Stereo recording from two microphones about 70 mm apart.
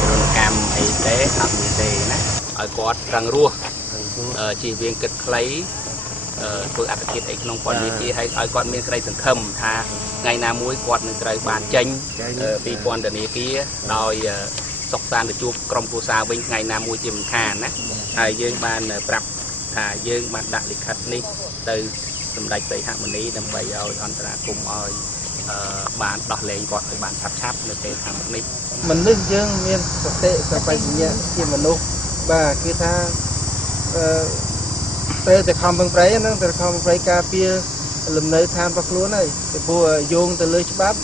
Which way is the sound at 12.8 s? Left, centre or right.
Left.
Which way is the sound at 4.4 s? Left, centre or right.
Centre.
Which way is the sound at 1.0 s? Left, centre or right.
Centre.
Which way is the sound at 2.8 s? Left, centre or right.
Centre.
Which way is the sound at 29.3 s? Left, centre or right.
Centre.